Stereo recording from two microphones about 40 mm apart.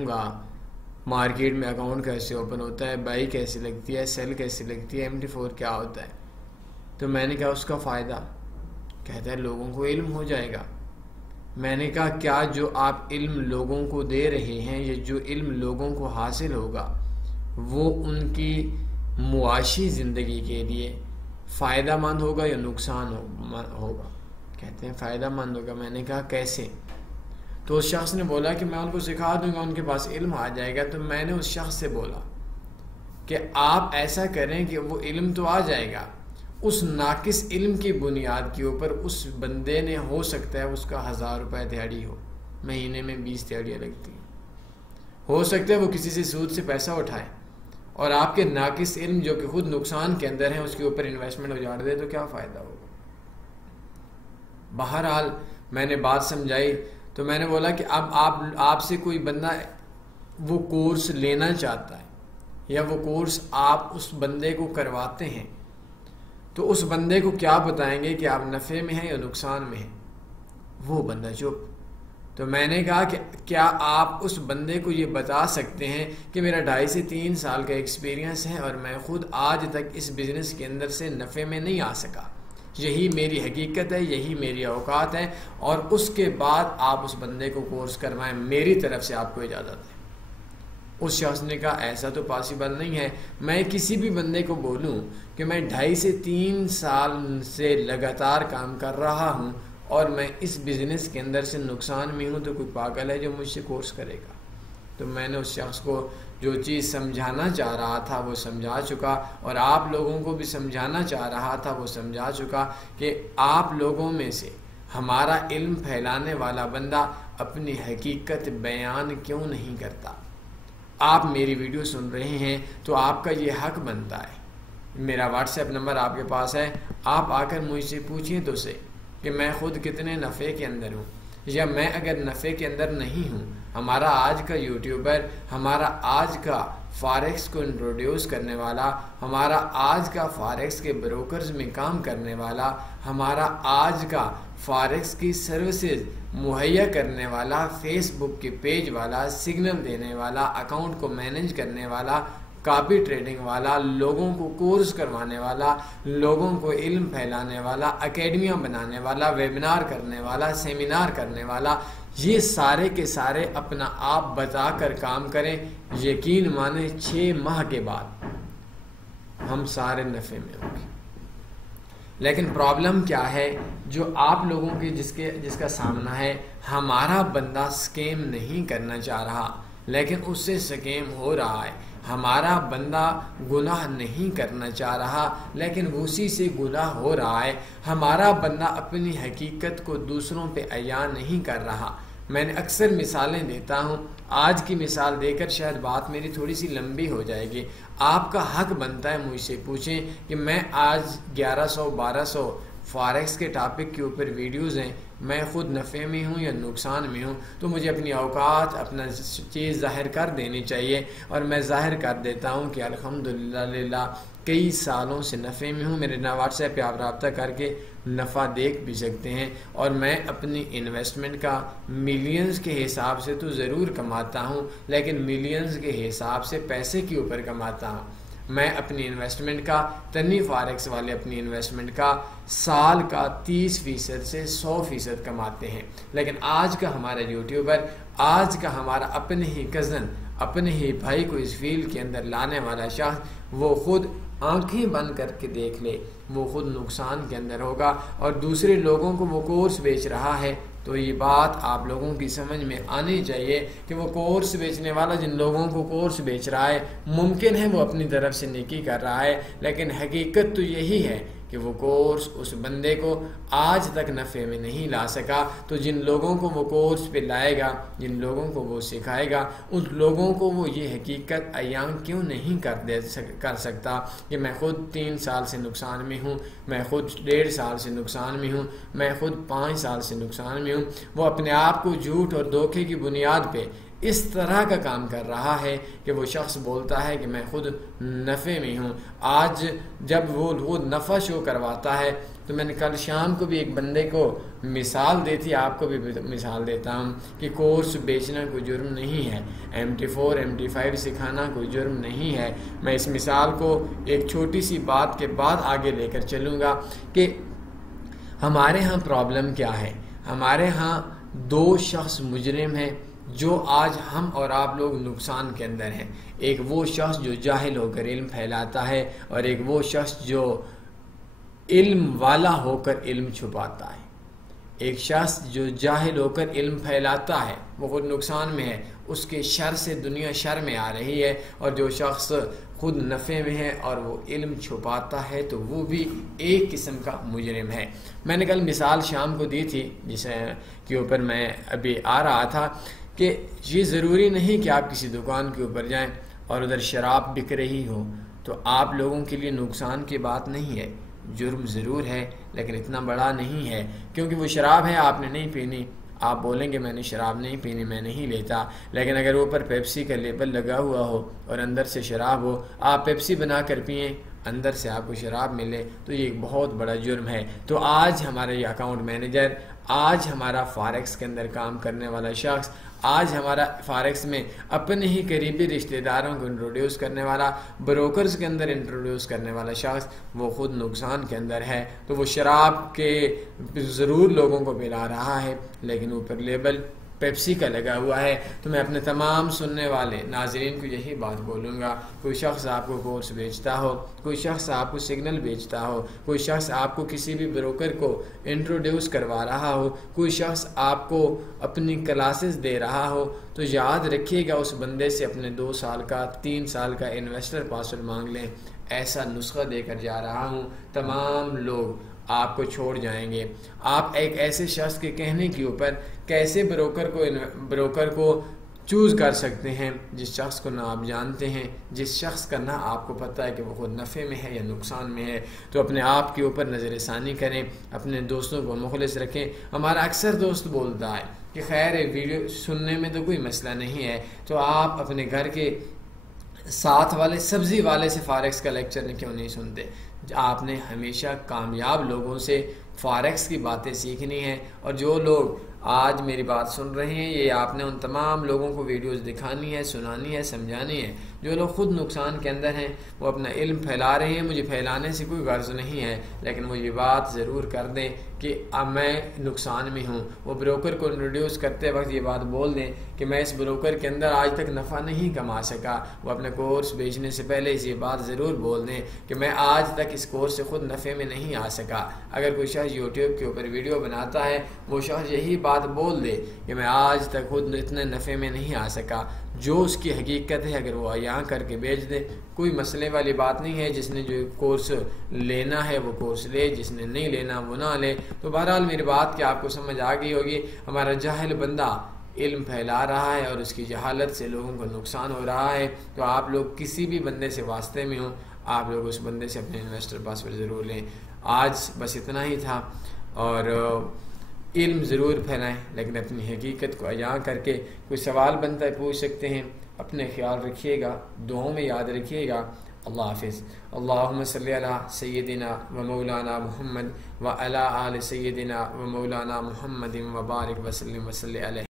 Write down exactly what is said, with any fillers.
Market में account कैसे open होता है, बाई कैसे लगती है, सेल कैसे लगती है, एम टी फोर क्या होता है। तो मैंने कहा उसका फ़ायदा, कहता है लोगों को इल्म हो जाएगा। मैंने कहा क्या जो आप इल्म लोगों को दे रहे हैं, ये जो इल्म लोगों को हासिल होगा वो उनकी मुआशी ज़िंदगी के लिए फ़ायदा मंद होगा या नुकसान हो, होगा? कहते हैं फ़ायदा मंद होगा। मैंने कहा कैसे? तो उस शख्स ने बोला कि मैं उनको सिखा दूंगा, उनके पास इल्म आ जाएगा। तो मैंने उस शख्स से बोला कि आप ऐसा करें कि वो इल्म तो आ जाएगा, उस नाकिस इल्म की बुनियाद के ऊपर उस बंदे ने हो सकता है उसका हज़ार रुपये दिहाड़ी हो, महीने में बीस दिहाड़ियाँ लगती हैं, हो सकता है वो किसी से सूद से पैसा उठाए और आपके नाकिस इल्म जो कि खुद नुकसान के अंदर है उसके ऊपर इन्वेस्टमेंट उजाड़ दे, तो क्या फ़ायदा होगा? बहरहाल मैंने बात समझाई। तो मैंने बोला कि अब आप आपसे कोई बंदा वो कोर्स लेना चाहता है या वो कोर्स आप उस बंदे को करवाते हैं, तो उस बंदे को क्या बताएंगे कि आप नफ़े में हैं या नुकसान में हैं? वो बंदा चुप। तो मैंने कहा कि क्या आप उस बंदे को ये बता सकते हैं कि मेरा ढाई से तीन साल का एक्सपीरियंस है और मैं ख़ुद आज तक इस बिज़नेस के अंदर से नफ़े में नहीं आ सका, यही मेरी हकीकत है, यही मेरी औकात है, और उसके बाद आप उस बंदे को कोर्स करवाएं, मेरी तरफ से आपको इजाज़त है। उस शख्स ने कहा ऐसा तो पॉसिबल नहीं है, मैं किसी भी बंदे को बोलूं कि मैं ढाई से तीन साल से लगातार काम कर रहा हूं और मैं इस बिज़नेस के अंदर से नुकसान में हूं, तो कोई पागल है जो मुझसे कोर्स करेगा। तो मैंने उस शख्स को जो चीज़ समझाना चाह रहा था वो समझा चुका, और आप लोगों को भी समझाना चाह रहा था वो समझा चुका कि आप लोगों में से हमारा इल्म फैलाने वाला बंदा अपनी हकीकत बयान क्यों नहीं करता। आप मेरी वीडियो सुन रहे हैं तो आपका ये हक बनता है, मेरा व्हाट्सएप नंबर आपके पास है, आप आकर मुझसे पूछिए तो से कि मैं ख़ुद कितने नफ़े के अंदर हूँ, या मैं अगर नफ़े के अंदर नहीं हूँ। हमारा आज का यूट्यूबर, हमारा आज का फॉरेक्स को इंट्रोड्यूस करने वाला, हमारा आज का फॉरेक्स के ब्रोकर्स में काम करने वाला, हमारा आज का फॉरेक्स की सर्विसेज मुहैया करने वाला, फेसबुक के पेज वाला, सिग्नल देने वाला, अकाउंट को मैनेज करने वाला, कॉपी ट्रेडिंग वाला, लोगों को कोर्स करवाने वाला, लोगों को इल्म फैलाने वाला, अकेडमियाँ बनाने वाला, वेबिनार करने वाला, सेमिनार करने वाला, ये सारे के सारे अपना आप बताकर काम करें। यकीन माने छः माह के बाद हम सारे नफ़े में होंगे। लेकिन प्रॉब्लम क्या है जो आप लोगों के जिसके जिसका सामना है, हमारा बंदा स्कैम नहीं करना चाह रहा लेकिन उससे स्कैम हो रहा है, हमारा बंदा गुनाह नहीं करना चाह रहा लेकिन उसी से गुनाह हो रहा है, हमारा बंदा अपनी हकीकत को दूसरों पे अया नहीं कर रहा। मैंने अक्सर मिसालें देता हूँ, आज की मिसाल देकर शायद बात मेरी थोड़ी सी लंबी हो जाएगी। आपका हक बनता है मुझसे पूछें कि मैं आज ग्यारह सौ बारह सौ फॉरेक्स के टॉपिक के ऊपर वीडियोज़ हैं, मैं ख़ुद नफ़े में हूँ या नुकसान में हूँ, तो मुझे अपनी औकात अपना चीज़ ज़ाहिर कर देनी चाहिए। और मैं ज़ाहिर कर देता हूँ कि अल्हम्दुलिल्लाह कई सालों से नफ़े में हूँ। मेरे ना व्हाट्सएप पे आप रब्ता करके नफ़ा देख भी सकते हैं, और मैं अपनी इन्वेस्टमेंट का मिलियंस के हिसाब से तो ज़रूर कमाता हूँ, लेकिन मिलियंस के हिसाब से पैसे के ऊपर कमाता हूँ। मैं अपनी इन्वेस्टमेंट का, तन्नी फॉरेक्स वाले अपनी इन्वेस्टमेंट का साल का तीस फ़ीसद से सौ फ़ीसद कमाते हैं। लेकिन आज का हमारा यूट्यूबर, आज का हमारा अपने ही कज़न, अपने ही भाई को इस फील्ड के अंदर लाने वाला शख्स, वो ख़ुद आंखें बंद करके देख ले, वो ख़ुद नुकसान के अंदर होगा, और दूसरे लोगों को वो कोर्स बेच रहा है। तो ये बात आप लोगों की समझ में आनी चाहिए कि वो कोर्स बेचने वाला जिन लोगों को कोर्स बेच रहा है, मुमकिन है वो अपनी तरफ से नेकी कर रहा है, लेकिन हकीकत तो यही है कि वो कोर्स उस बंदे को आज तक नफ़े में नहीं ला सका। तो जिन लोगों को वो कोर्स पे लाएगा, जिन लोगों को वो सिखाएगा, उन लोगों को वो ये हकीकत अयां क्यों नहीं कर दे सक कर सकता कि मैं ख़ुद तीन साल से नुकसान में हूँ, मैं ख़ुद डेढ़ साल से नुकसान में हूँ, मैं ख़ुद पाँच साल से नुकसान में हूँ। वो अपने आप को झूठ और धोखे की बुनियाद पे इस तरह का काम कर रहा है कि वो शख्स बोलता है कि मैं ख़ुद नफ़े में हूँ। आज जब वो वो नफ़ा शो करवाता है, तो मैंने कल शाम को भी एक बंदे को मिसाल दी थी, आपको भी मिसाल देता हूँ कि कोर्स बेचना कोई जुर्म नहीं है, M T four M T five सिखाना कोई जुर्म नहीं है। मैं इस मिसाल को एक छोटी सी बात के बाद आगे लेकर चलूँगा कि हमारे यहाँ प्रॉब्लम क्या है। हमारे यहाँ दो शख्स मुजरिम हैं जो आज हम और आप लोग नुकसान के अंदर हैं। एक वो शख्स जो जाहिल होकर इल्म फैलाता है, और एक वो शख्स जो इल्म वाला होकर इल्म छुपाता है। एक शख्स जो जाहिल होकर इल्म फैलाता है वो खुद नुकसान में है, उसके शर से दुनिया शर में आ रही है, और जो शख्स खुद नफ़े में है और वो इल्म छुपाता है तो वो भी एक किस्म का मुजरिम है। मैंने कल मिसाल शाम को दी थी जिसे के ऊपर मैं अभी आ रहा था कि ये ज़रूरी नहीं कि आप किसी दुकान के ऊपर जाएं और उधर शराब बिक रही हो तो आप लोगों के लिए नुकसान की बात नहीं है। जुर्म ज़रूर है लेकिन इतना बड़ा नहीं है, क्योंकि वो शराब है, आपने नहीं पीनी, आप बोलेंगे मैंने शराब नहीं पीनी, मैं नहीं लेता। लेकिन अगर ऊपर पेप्सी का लेबल लगा हुआ हो और अंदर से शराब हो, आप पेप्सी बना कर पिएँ, अंदर से आपको शराब मिले, तो ये एक बहुत बड़ा जुर्म है। तो आज हमारा ये अकाउंट मैनेजर, आज हमारा फॉरेक्स के अंदर काम करने वाला शख्स, आज हमारा फॉरेक्स में अपने ही करीबी रिश्तेदारों को इंट्रोड्यूस करने वाला, ब्रोकर्स के अंदर इंट्रोड्यूस करने वाला शख्स, वो ख़ुद नुकसान के अंदर है। तो वो शराब के ज़रूर लोगों को पिला रहा है लेकिन ऊपर लेबल पेप्सी का लगा हुआ है। तो मैं अपने तमाम सुनने वाले नाज़रीन को यही बात बोलूँगा, कोई शख्स आपको कोर्स बेचता हो, कोई शख्स आपको सिग्नल बेचता हो, कोई शख्स आपको किसी भी ब्रोकर को इंट्रोड्यूस करवा रहा हो, कोई शख्स आपको अपनी क्लासेस दे रहा हो, तो याद रखिएगा उस बंदे से अपने दो साल का तीन साल का इन्वेस्टर पासवर्ड मांग लें। ऐसा नुस्खा देकर जा रहा हूँ, तमाम लोग आपको छोड़ जाएंगे। आप एक ऐसे शख्स के कहने के ऊपर कैसे ब्रोकर को ब्रोकर को चूज़ कर सकते हैं जिस शख्स को ना आप जानते हैं, जिस शख्स का ना आपको पता है कि वो खुद नफ़े में है या नुकसान में है। तो अपने आप के ऊपर नज़रसानी करें, अपने दोस्तों को मुखलिस रखें। हमारा अक्सर दोस्त बोलता है कि खैर वीडियो सुनने में तो कोई मसला नहीं है, तो आप अपने घर के साथ वाले सब्ज़ी वाले से फॉरेक्स का लेक्चर क्यों नहीं सुनते। आपने हमेशा कामयाब लोगों से फॉरेक्स की बातें सीखनी है। और जो लोग आज मेरी बात सुन रहे हैं, ये आपने उन तमाम लोगों को वीडियोस दिखानी है, सुनानी है, समझानी है। जो लोग खुद नुकसान के अंदर हैं, वो अपना इल्म फैला रहे हैं, मुझे फैलाने से कोई गर्ज नहीं है, लेकिन वो ये बात ज़रूर कर दें कि अब मैं नुकसान में हूँ। वो ब्रोकर को इंट्रोड्यूस करते वक्त ये बात बोल दें कि मैं इस ब्रोकर के अंदर आज तक नफ़ा नहीं कमा सका। वो अपने कोर्स बेचने से पहले ये बात ज़रूर बोल दें कि मैं आज तक इस कोर्स से खुद नफ़े में नहीं आ सका। अगर कोई शख्स यूट्यूब के ऊपर वीडियो बनाता है, वो शख्स यही बात बोल दे कि मैं आज तक खुद इतने नफ़े में नहीं आ सका। जो उसकी हकीकत है अगर वो यहाँ करके बेच दे, कोई मसले वाली बात नहीं है। जिसने जो कोर्स लेना है वो कोर्स ले, जिसने नहीं लेना वो ना ले। तो बहरहाल मेरी बात कि आपको समझ आ गई होगी। हमारा जाहिल बंदा इल्म फैला रहा है और उसकी जहालत से लोगों को नुकसान हो रहा है। तो आप लोग किसी भी बंदे से वास्ते में हो, आप लोग उस बंदे से अपने इन्वेस्टर पासवर्ड ज़रूर लें। आज बस इतना ही था। और इल्म ज़रूर फैलाएं, लेकिन अपनी हकीकत को अयां करके। कोई सवाल बनता है पूछ सकते हैं। अपने ख्याल रखिएगा, दुआओं में याद रखिएगा। अल्लाह हाफ़िज़। अल्लाहुम्मा सल्ली अला सय्यदिना व मौलाना मुहम्मद व अला आलि सय्यदिना व मौलाना मुहम्मदिन व बारिक व सल्लिम व सल्लि अलैहि।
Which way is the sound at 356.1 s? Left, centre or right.
Centre.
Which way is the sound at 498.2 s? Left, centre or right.
Centre.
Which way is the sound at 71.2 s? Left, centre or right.
Centre.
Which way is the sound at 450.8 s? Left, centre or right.
Centre.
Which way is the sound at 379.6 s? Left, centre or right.
Centre.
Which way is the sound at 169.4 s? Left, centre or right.
Centre.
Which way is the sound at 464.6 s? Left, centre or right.
Centre.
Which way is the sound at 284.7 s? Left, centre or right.
Centre.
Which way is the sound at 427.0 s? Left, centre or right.
Centre.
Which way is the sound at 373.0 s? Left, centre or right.
Centre.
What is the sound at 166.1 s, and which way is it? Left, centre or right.
A man's voice, centre.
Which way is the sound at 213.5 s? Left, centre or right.
Centre.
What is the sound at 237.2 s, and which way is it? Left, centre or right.
A man's voice, centre.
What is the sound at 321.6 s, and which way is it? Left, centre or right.
A man's voice, centre.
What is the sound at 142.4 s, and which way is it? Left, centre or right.
A man's voice, centre.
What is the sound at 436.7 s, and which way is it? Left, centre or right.
A man's voice, centre.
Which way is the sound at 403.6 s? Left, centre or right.
Centre.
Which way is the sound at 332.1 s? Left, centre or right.
Centre.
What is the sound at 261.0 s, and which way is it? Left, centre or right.
Speech, centre.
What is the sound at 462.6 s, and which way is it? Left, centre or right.
A man's voice, right.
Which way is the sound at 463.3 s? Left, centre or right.
Centre.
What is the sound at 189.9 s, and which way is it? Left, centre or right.
A man's voice, centre.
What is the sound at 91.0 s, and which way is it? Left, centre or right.
Speech, centre.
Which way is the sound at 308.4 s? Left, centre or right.
Centre.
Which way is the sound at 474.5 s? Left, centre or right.
Centre.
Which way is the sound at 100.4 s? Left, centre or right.
Centre.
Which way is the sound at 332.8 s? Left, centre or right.
Centre.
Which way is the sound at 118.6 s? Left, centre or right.
Centre.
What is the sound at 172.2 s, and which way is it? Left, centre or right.
A man's voice, centre.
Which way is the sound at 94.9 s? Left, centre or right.
Centre.